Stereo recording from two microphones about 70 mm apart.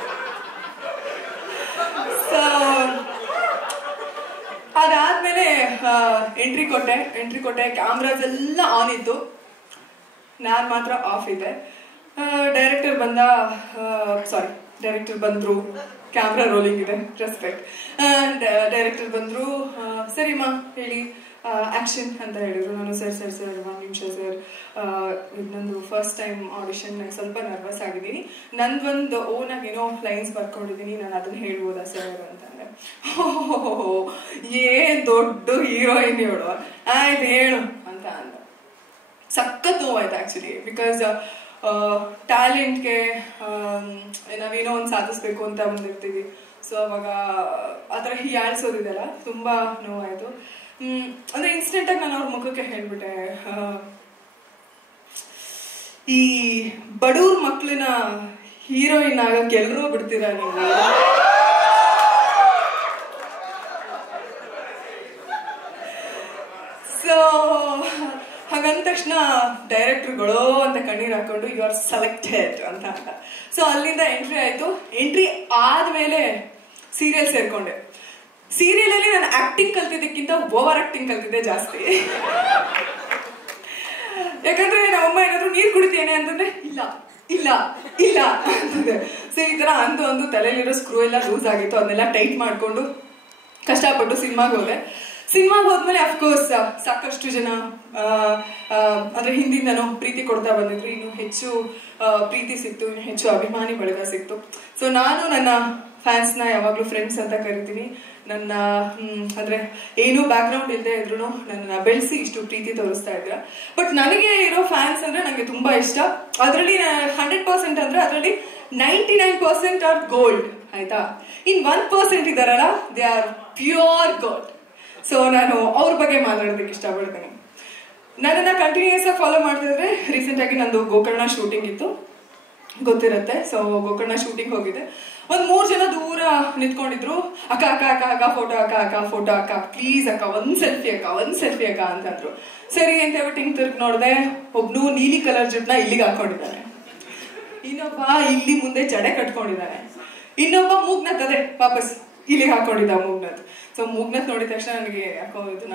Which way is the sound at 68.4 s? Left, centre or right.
Right.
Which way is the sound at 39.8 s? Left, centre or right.
Right.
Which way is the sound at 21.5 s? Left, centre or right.
Right.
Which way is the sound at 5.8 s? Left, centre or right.
Right.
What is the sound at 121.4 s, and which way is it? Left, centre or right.
A woman's voice, right.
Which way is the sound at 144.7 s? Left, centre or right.
Right.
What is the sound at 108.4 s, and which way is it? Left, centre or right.
A woman's voice, right.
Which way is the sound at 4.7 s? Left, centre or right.
Right.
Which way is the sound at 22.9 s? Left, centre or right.
Right.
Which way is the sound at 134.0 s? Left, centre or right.
Right.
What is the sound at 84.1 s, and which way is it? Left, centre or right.
A woman's voice, right.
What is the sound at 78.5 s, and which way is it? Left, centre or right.
A woman's voice, right.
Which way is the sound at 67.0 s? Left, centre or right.
Right.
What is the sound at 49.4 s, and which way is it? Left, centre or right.
A man's voice, right.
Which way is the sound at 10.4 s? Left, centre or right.
Right.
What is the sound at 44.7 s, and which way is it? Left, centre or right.
A man's voice, right.